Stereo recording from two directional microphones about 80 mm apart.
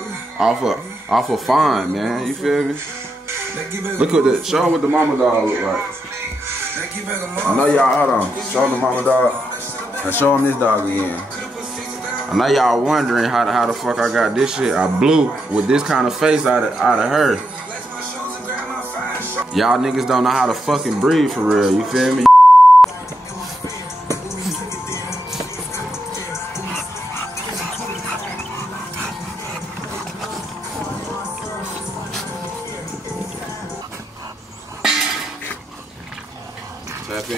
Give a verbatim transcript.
off of off of Fine, man. You feel me? Look at the show what the mama dog look like. I know y'all, hold on. Show the mama dog. And show him this dog again. I know y'all wondering how the, how the fuck I got this shit. I blew with this kind of face out of, out of her. Y'all niggas don't know how to fucking breathe for real. You feel me? Tap in.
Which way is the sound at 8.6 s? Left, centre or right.
Centre.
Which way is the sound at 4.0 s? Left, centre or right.
Centre.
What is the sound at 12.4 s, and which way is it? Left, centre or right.
Speech, centre.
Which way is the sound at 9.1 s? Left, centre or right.
Centre.